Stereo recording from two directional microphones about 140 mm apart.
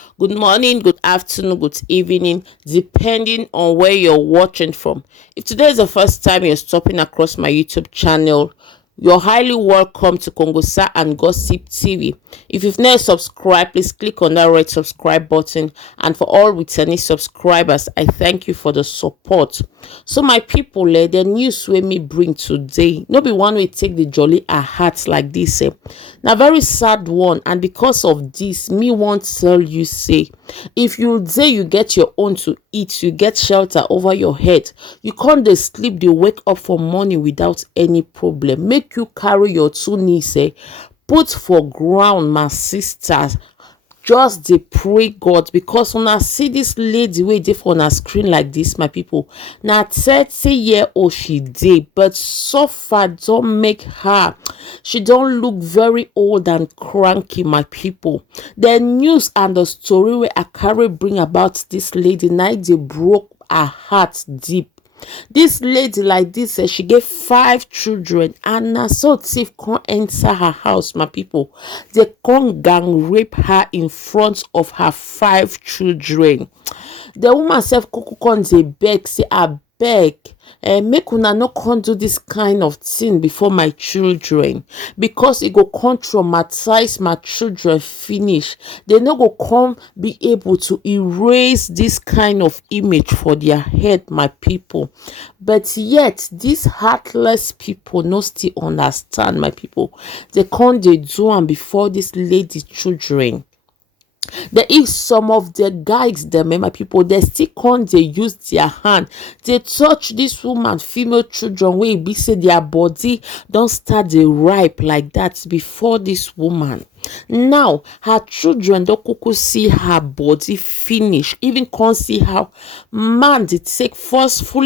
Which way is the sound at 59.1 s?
40° left (ahead or behind).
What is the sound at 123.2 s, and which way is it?
A woman's voice, 40° left (ahead or behind).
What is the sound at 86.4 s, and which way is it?
Speech, 35° left (ahead or behind).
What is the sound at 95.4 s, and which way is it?
Speech, 30° left (ahead or behind).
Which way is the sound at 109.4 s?
35° left (ahead or behind).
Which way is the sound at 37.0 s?
50° left (ahead or behind).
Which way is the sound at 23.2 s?
35° left (ahead or behind).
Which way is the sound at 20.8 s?
45° left (ahead or behind).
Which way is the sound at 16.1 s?
35° left (ahead or behind).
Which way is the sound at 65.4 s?
30° left (ahead or behind).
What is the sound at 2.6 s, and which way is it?
Speech, 40° left (ahead or behind).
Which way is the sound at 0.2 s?
60° left (ahead or behind).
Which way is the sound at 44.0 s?
25° left (ahead or behind).